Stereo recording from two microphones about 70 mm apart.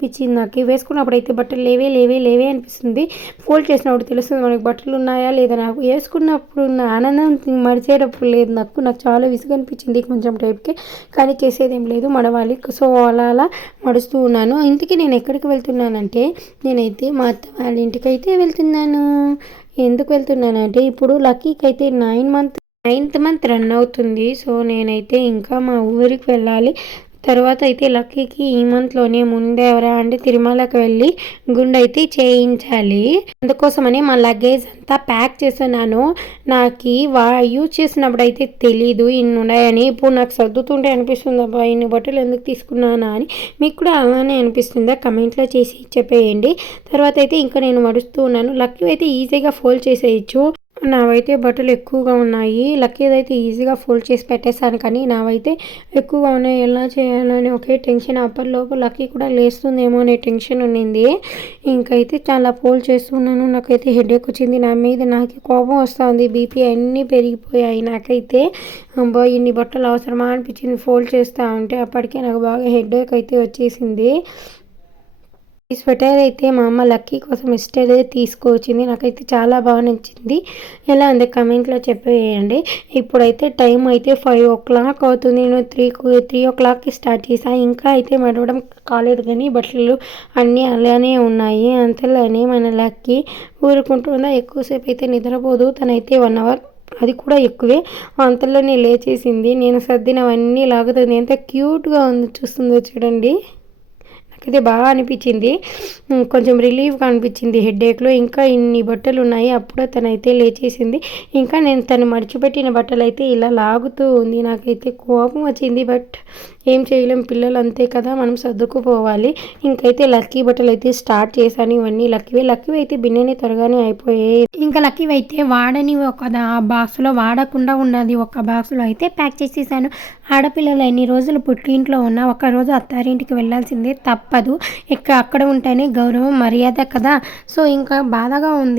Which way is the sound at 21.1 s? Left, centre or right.
Right.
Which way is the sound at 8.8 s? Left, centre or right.
Right.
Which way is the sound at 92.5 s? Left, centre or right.
Right.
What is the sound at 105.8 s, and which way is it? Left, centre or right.
A woman's voice, centre.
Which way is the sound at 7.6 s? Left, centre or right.
Right.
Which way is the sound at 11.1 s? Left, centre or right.
Right.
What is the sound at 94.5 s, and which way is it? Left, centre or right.
A woman's voice, centre.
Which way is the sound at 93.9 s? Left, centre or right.
Right.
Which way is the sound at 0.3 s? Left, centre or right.
Right.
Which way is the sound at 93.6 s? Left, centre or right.
Right.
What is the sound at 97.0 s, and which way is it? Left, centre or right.
Speech, right.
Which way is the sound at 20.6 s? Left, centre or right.
Right.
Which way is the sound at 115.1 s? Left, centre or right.
Centre.